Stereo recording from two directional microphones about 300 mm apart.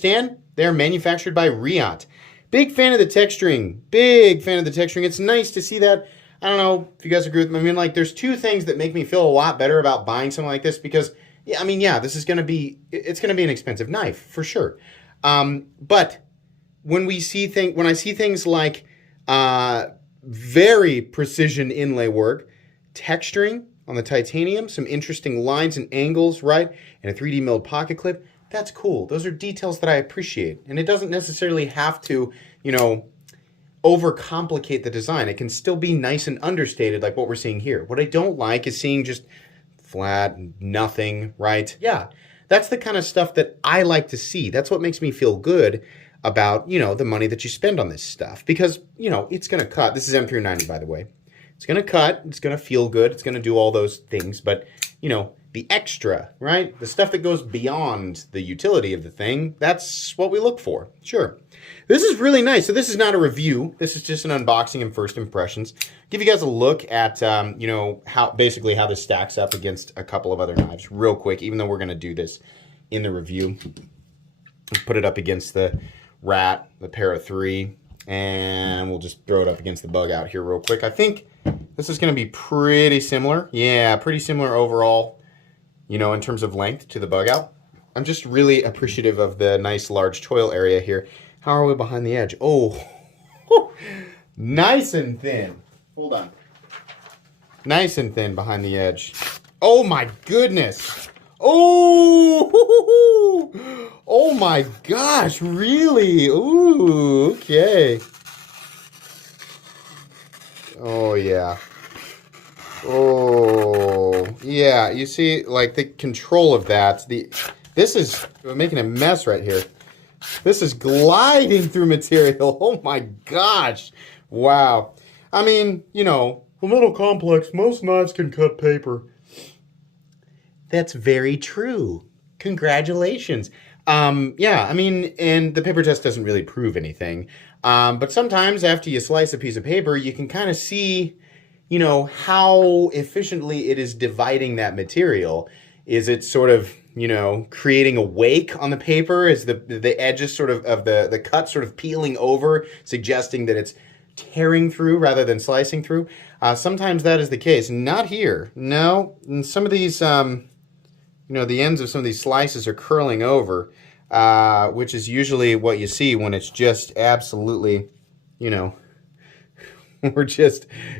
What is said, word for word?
stand, they're manufactured by Riot. Big fan of the texturing. Big fan of the texturing. It's nice to see that. I don't know if you guys agree with me. I mean, like, there's two things that make me feel a lot better about buying something like this because, yeah, I mean, yeah, this is going to be, it's going to be an expensive knife for sure. Um, but when we see things, when I see things like uh, very precision inlay work, texturing on the titanium, some interesting lines and angles, right, and a three D milled pocket clip, that's cool. Those are details that I appreciate. And it doesn't necessarily have to, you know, overcomplicate the design. It can still be nice and understated like what we're seeing here. What I don't like is seeing just flat, nothing, right? Yeah, that's the kind of stuff that I like to see. That's what makes me feel good about, you know, the money that you spend on this stuff. Because, you know, it's going to cut. This is M three ninety, by the way. It's going to cut. It's going to feel good. It's going to do all those things. But, you know, the extra, right? The stuff that goes beyond the utility of the thing, that's what we look for. Sure. This is really nice. So this is not a review. This is just an unboxing and first impressions. Give you guys a look at, um, you know, how basically how this stacks up against a couple of other knives real quick, even though we're going to do this in the review. Put it up against the Rat, the Para three, and we'll just throw it up against the Bug Out here real quick. I think this is going to be pretty similar. Yeah, pretty similar overall, you know, in terms of length to the Bug Out. I'm just really appreciative of the nice large choil area here. How are we behind the edge? Oh, nice and thin. Hold on. Nice and thin behind the edge. Oh my goodness. Oh, oh my gosh, really? Ooh, okay. Oh yeah. Oh, yeah, you see, like, the control of that, the, this is, we're making a mess right here. This is gliding through material. Oh my gosh. Wow. I mean, you know, a little complex. Most knives can cut paper. That's very true. Congratulations. Um, yeah, I mean, and the paper test doesn't really prove anything. Um, but sometimes after you slice a piece of paper, you can kind of see, you know, how efficiently it is dividing that material. Is it sort of, you know, creating a wake on the paper? Is the the edges sort of of the the cut sort of peeling over, suggesting that it's tearing through rather than slicing through? Uh, sometimes that is the case. Not here. No. And some of these, um, you know, the ends of some of these slices are curling over, uh, which is usually what you see when it's just absolutely, you know, we're just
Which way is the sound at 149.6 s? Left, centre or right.
Centre.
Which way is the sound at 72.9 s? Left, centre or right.
Right.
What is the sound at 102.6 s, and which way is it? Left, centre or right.
Laughter, centre.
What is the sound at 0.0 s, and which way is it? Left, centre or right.
Speech, centre.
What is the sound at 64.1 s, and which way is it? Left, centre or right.
Speech, centre.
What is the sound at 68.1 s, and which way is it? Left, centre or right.
Speech, centre.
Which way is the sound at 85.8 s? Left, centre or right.
Centre.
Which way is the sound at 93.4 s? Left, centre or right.
Centre.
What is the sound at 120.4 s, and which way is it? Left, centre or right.
Speech, centre.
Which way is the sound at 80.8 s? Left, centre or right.
Centre.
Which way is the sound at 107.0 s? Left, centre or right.
Centre.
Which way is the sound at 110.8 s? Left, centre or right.
Centre.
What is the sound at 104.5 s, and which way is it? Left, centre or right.
Speech, centre.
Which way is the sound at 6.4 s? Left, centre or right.
Centre.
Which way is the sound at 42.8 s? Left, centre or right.
Centre.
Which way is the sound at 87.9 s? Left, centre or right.
Centre.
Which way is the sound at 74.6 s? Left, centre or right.
Centre.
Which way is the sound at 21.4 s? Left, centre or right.
Centre.